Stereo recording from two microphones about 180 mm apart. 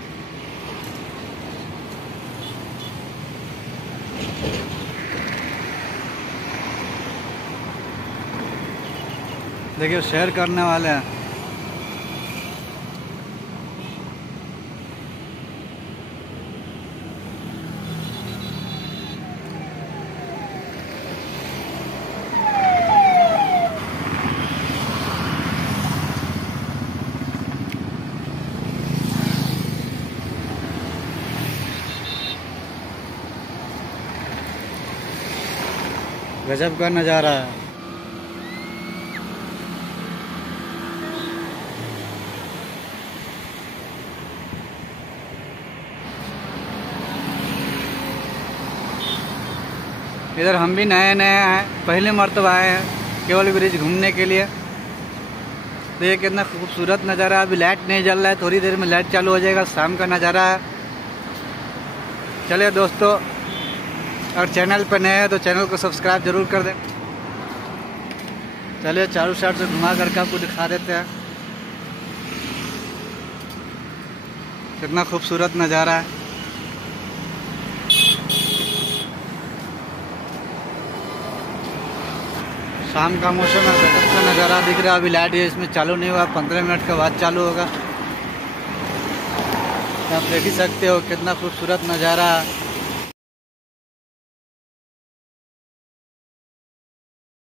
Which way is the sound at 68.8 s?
5° left (ahead or behind).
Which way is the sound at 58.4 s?
15° left (ahead or behind).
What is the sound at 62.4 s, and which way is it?
Speech, 5° left (ahead or behind).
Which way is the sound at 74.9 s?
5° left (ahead or behind).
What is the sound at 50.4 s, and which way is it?
Speech, 5° left (ahead or behind).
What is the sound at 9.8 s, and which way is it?
Speech, 10° left (ahead or behind).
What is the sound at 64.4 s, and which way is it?
Speech, centre (ahead or behind).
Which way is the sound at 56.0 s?
5° left (ahead or behind).